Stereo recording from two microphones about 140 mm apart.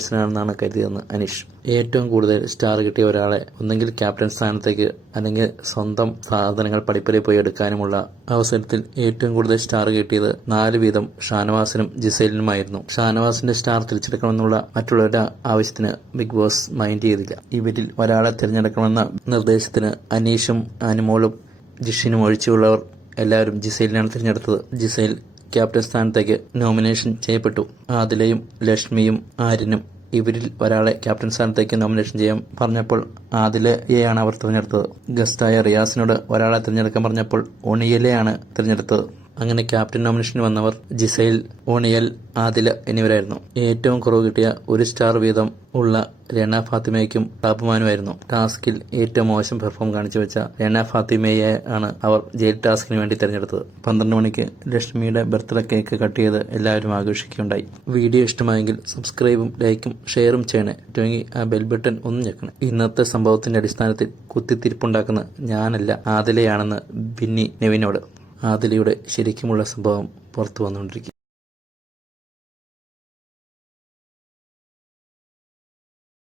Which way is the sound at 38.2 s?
25° right (ahead or behind).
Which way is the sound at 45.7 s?
40° right (ahead or behind).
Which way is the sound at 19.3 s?
40° right (ahead or behind).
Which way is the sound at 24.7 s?
35° right (ahead or behind).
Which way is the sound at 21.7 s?
30° right (ahead or behind).